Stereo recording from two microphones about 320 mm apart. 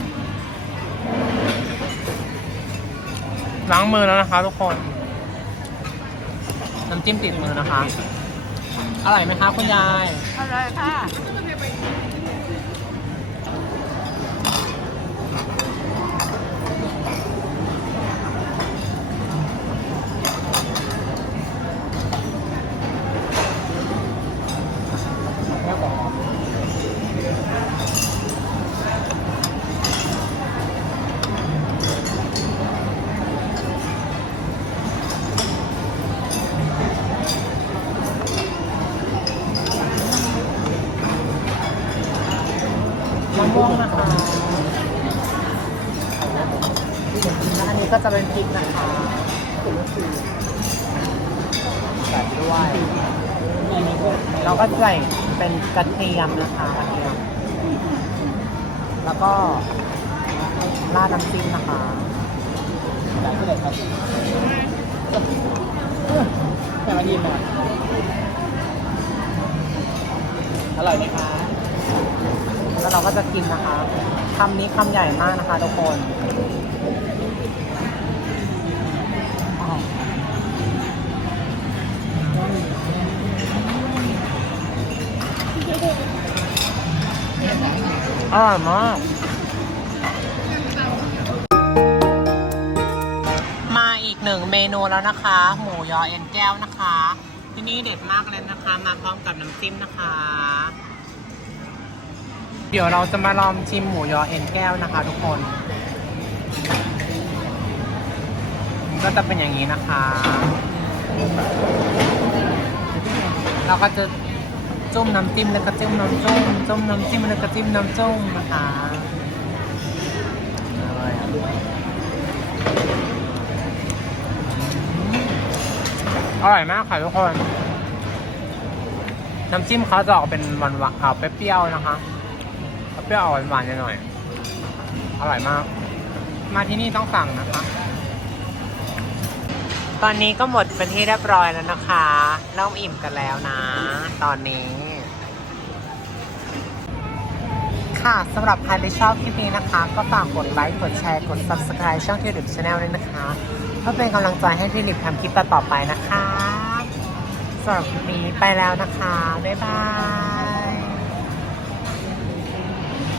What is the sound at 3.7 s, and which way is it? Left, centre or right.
Speech, centre.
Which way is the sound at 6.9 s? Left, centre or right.
Centre.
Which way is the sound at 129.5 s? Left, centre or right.
Centre.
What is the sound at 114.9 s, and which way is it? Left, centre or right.
Speech, centre.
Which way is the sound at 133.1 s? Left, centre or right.
Centre.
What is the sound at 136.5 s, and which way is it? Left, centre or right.
Speech, centre.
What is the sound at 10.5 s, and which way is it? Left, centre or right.
Speech, centre.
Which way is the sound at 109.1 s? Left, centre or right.
Centre.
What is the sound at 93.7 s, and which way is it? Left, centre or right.
Speech, centre.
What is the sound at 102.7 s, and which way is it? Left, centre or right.
Speech, centre.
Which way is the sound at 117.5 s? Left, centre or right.
Centre.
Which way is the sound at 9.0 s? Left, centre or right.
Centre.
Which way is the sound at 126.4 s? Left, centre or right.
Centre.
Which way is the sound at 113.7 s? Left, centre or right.
Centre.